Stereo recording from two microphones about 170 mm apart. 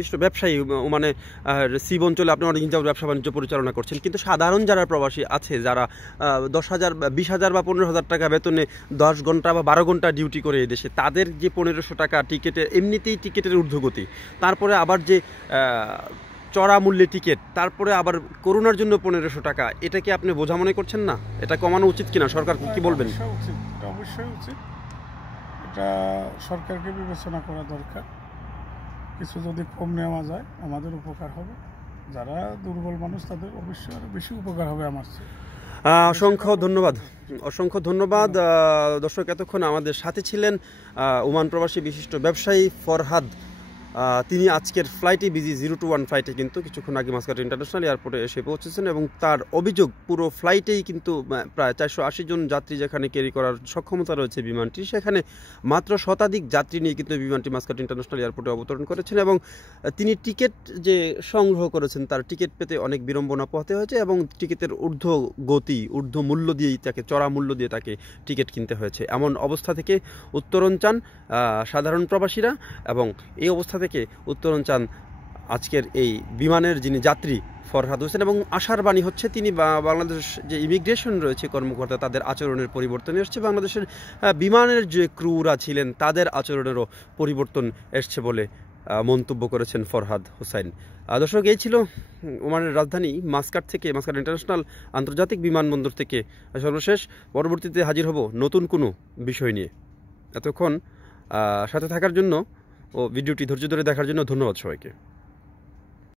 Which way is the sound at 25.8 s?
15° left (ahead or behind).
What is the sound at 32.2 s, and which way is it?
A man's voice, 15° left (ahead or behind).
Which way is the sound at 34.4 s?
20° left (ahead or behind).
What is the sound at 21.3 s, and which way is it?
A man's voice, 10° left (ahead or behind).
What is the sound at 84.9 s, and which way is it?
Speech, 10° left (ahead or behind).